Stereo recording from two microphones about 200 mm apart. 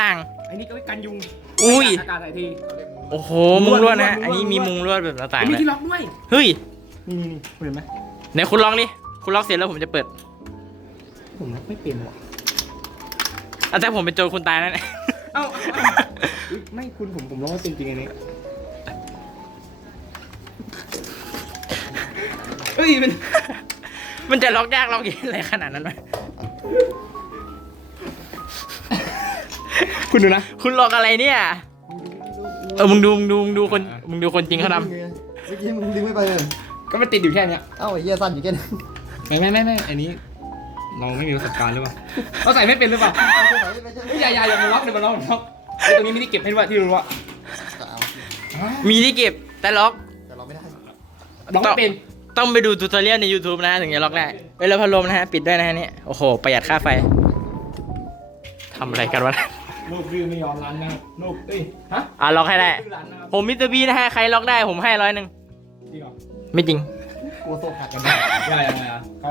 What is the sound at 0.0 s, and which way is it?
Music, centre (ahead or behind).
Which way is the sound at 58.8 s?
Centre (ahead or behind).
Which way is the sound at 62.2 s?
10° left (ahead or behind).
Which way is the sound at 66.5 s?
Centre (ahead or behind).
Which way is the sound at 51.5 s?
60° left (ahead or behind).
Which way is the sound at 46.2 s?
60° left (ahead or behind).